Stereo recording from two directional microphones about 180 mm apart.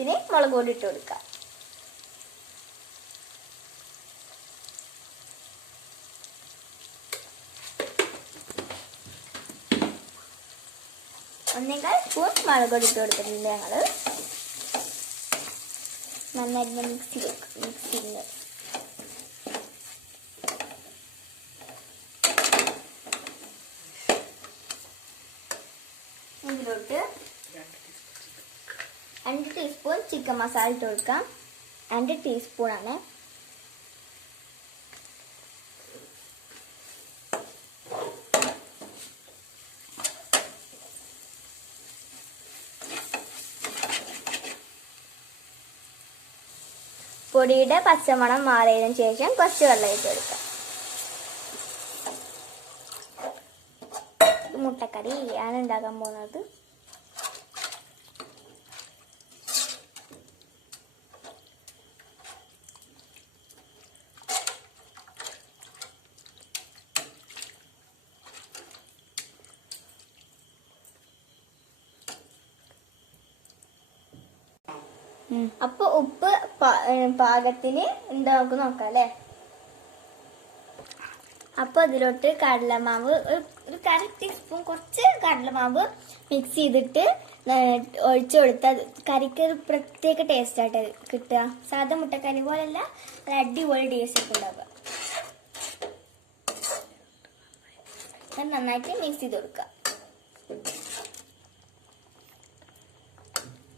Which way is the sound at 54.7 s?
10° right (ahead or behind).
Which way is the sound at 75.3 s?
25° right (ahead or behind).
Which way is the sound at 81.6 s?
25° right (ahead or behind).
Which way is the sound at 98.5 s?
45° right (ahead or behind).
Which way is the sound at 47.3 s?
5° right (ahead or behind).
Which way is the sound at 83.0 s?
30° right (ahead or behind).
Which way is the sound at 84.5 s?
35° right (ahead or behind).